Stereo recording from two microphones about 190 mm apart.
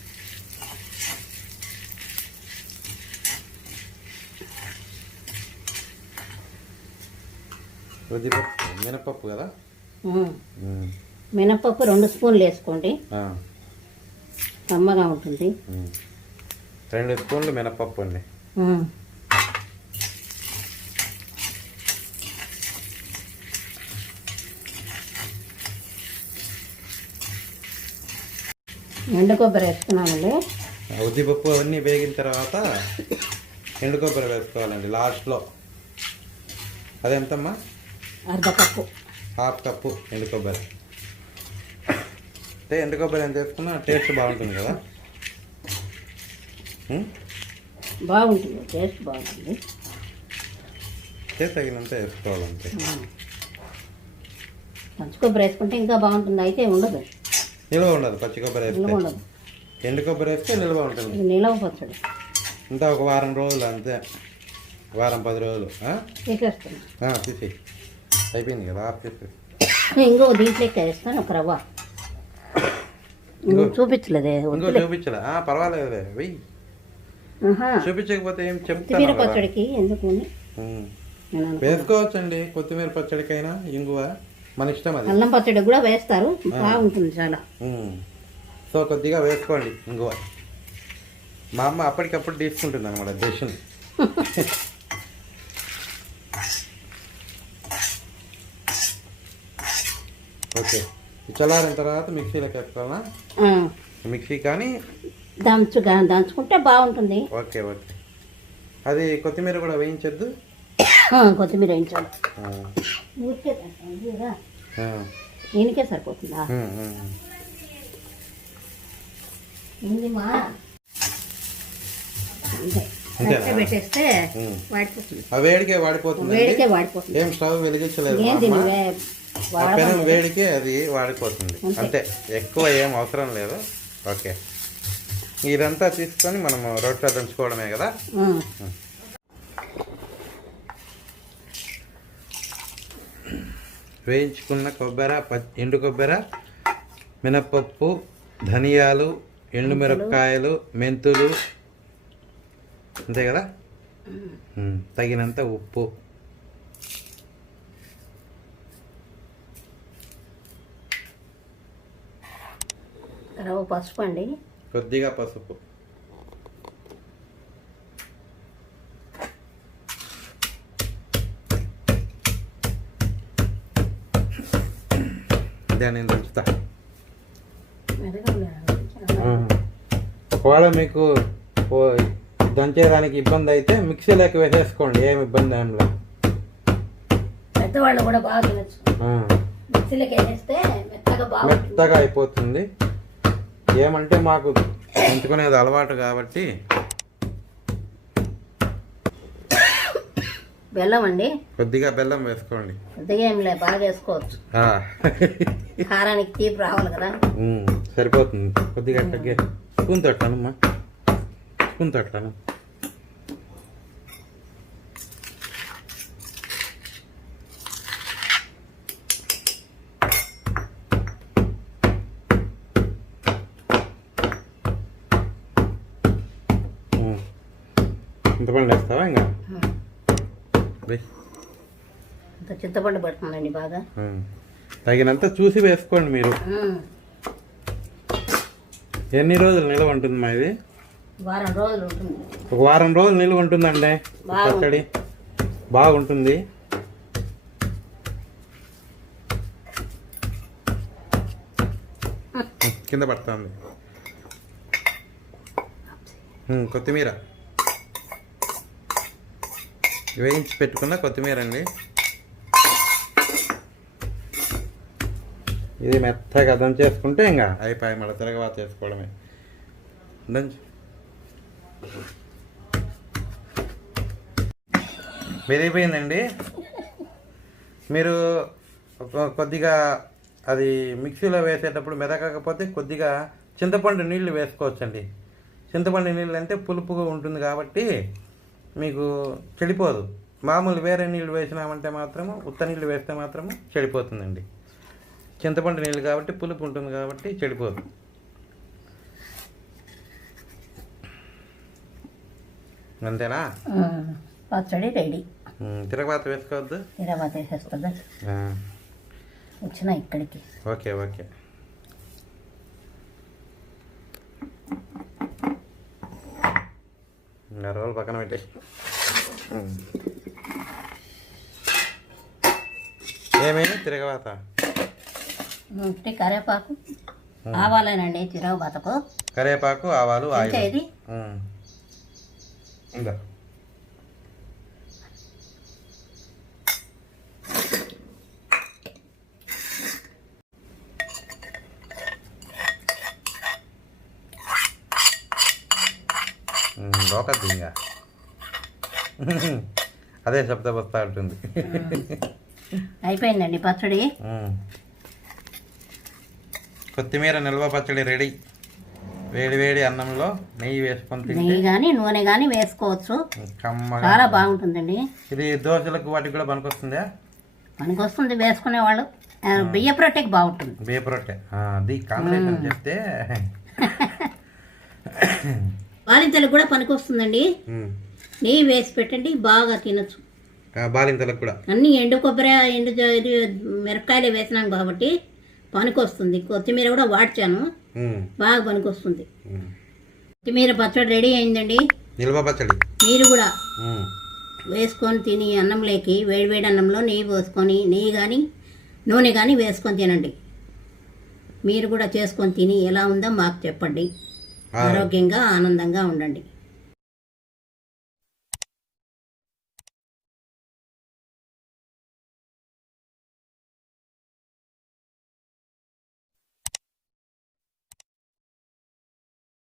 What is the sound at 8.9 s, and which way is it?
Cutlery, 25° right (ahead or behind).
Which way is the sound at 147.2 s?
50° right (ahead or behind).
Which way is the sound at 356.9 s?
Centre (ahead or behind).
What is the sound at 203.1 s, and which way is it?
Speech, 10° left (ahead or behind).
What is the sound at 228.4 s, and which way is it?
Speech, 45° right (ahead or behind).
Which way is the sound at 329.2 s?
Centre (ahead or behind).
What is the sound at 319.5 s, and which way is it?
Speech, 25° left (ahead or behind).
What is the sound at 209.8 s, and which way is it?
Speech, 50° right (ahead or behind).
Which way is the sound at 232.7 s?
10° left (ahead or behind).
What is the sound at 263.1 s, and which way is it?
Cutlery, 10° right (ahead or behind).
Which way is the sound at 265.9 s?
45° right (ahead or behind).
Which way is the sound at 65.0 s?
40° right (ahead or behind).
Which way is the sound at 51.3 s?
45° right (ahead or behind).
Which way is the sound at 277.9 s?
10° right (ahead or behind).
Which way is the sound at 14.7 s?
35° right (ahead or behind).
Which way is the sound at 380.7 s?
Centre (ahead or behind).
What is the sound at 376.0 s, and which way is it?
Speech, 25° left (ahead or behind).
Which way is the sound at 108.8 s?
15° right (ahead or behind).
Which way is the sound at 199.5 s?
10° left (ahead or behind).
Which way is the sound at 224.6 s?
5° left (ahead or behind).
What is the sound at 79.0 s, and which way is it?
A woman's voice, 45° right (ahead or behind).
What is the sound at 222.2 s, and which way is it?
Knock, centre (ahead or behind).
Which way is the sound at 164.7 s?
45° right (ahead or behind).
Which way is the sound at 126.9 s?
30° right (ahead or behind).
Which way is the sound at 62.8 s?
40° right (ahead or behind).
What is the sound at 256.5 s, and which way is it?
Cutlery, 65° right (ahead or behind).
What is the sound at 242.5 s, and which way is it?
Speech, 45° right (ahead or behind).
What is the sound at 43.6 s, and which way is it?
Speech, 40° right (ahead or behind).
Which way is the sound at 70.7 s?
30° right (ahead or behind).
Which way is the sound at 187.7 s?
15° left (ahead or behind).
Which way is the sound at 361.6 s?
10° left (ahead or behind).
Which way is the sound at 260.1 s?
65° right (ahead or behind).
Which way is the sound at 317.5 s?
10° left (ahead or behind).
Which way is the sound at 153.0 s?
45° right (ahead or behind).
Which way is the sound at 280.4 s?
10° right (ahead or behind).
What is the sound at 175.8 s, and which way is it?
Speech, 65° right (ahead or behind).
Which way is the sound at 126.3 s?
45° right (ahead or behind).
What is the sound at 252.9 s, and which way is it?
Speech, 65° right (ahead or behind).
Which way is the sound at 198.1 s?
Centre (ahead or behind).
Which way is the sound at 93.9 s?
25° right (ahead or behind).